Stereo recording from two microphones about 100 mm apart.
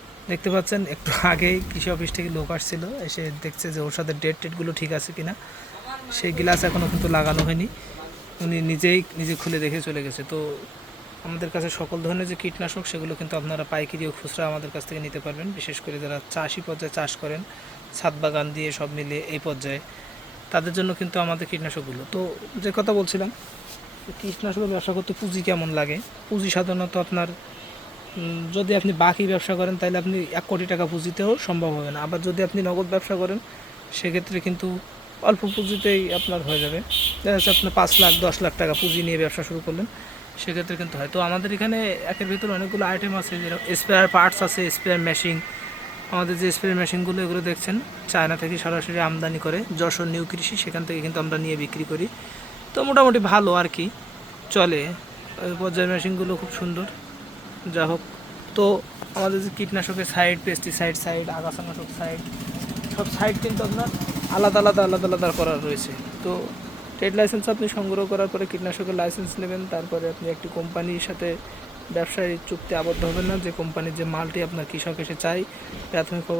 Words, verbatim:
দেখতে পাচ্ছেন একটু আগেই কৃষি অফিস থেকে লোক আসছিল, এসে দেখছে যে ওর সাথে ডেট টেটগুলো ঠিক আছে কিনা। সেই গ্লাস এখনও কিন্তু লাগানো হয়নি, উনি নিজেই নিজে খুলে দেখে চলে গেছে। তো আমাদের কাছে সকল ধরনের যে কীটনাশক সেগুলো কিন্তু আপনারা পাইকারি ও খুচরা আমাদের কাছ থেকে নিতে পারবেন। বিশেষ করে যারা চাষি পর্যায়ে চাষ করেন, ছাদ বাগান দিয়ে সব মিলিয়ে এই পর্যায়ে, তাদের জন্য কিন্তু আমাদের কীটনাশকগুলো। তো যে কথা বলছিলাম, কীটনাশকের ব্যবসা করতে পুঁজি কেমন লাগে। পুঁজি সাধারণত আপনার যদি আপনি বাকি ব্যবসা করেন তাহলে আপনি এক কোটি টাকা পুঁজিতেও সম্ভব হবে না। আবার যদি আপনি নগদ ব্যবসা করেন সেক্ষেত্রে কিন্তু অল্প পুঁজিতেই আপনার হয়ে যাবে। দেখা যাচ্ছে আপনার পাঁচ লাখ দশ লাখ টাকা পুঁজি নিয়ে ব্যবসা শুরু করলেন, সেক্ষেত্রে কিন্তু হয়। তো আমাদের এখানে একের ভিতরে অনেকগুলো আইটেম আছে, যেরকম স্প্রেয়ার পার্টস আছে, স্প্রেয়ার মেশিন। আমাদের যে স্প্রে মেশিনগুলো এগুলো দেখছেন চায়না থেকে সরাসরি আমদানি করে যশোর নিউ কৃষি, সেখান থেকে কিন্তু আমরা নিয়ে বিক্রি করি। তো মোটামুটি ভালো আর কি চলে, ওই পর্যায়ের মেশিনগুলো খুব সুন্দর। যা হোক, তো আমাদের যে কীটনাশকের সাইড, পেস্টিসাইড সাইড, আগাছানাশক সাইড, সব সাইড কিন্তু আপনার আলাদা আলাদা আলাদা আলাদা করা রয়েছে। তো ট্রেড লাইসেন্স আপনি সংগ্রহ করার পরে কীটনাশকের লাইসেন্স নেবেন, তারপরে আপনি একটি কোম্পানির সাথে ব্যবসায়ী চুক্তি আবদ্ধ হবেন না, যে কোম্পানির যে মালটি আপনার কৃষক এসে চাই প্রাথমিক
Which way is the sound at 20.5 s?
10° left (ahead or behind).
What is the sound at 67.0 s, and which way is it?
Speech, 25° left (ahead or behind).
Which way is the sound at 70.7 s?
15° left (ahead or behind).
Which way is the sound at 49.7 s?
30° left (ahead or behind).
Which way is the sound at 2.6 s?
30° left (ahead or behind).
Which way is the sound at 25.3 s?
35° left (ahead or behind).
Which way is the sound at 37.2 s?
35° left (ahead or behind).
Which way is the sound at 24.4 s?
80° left.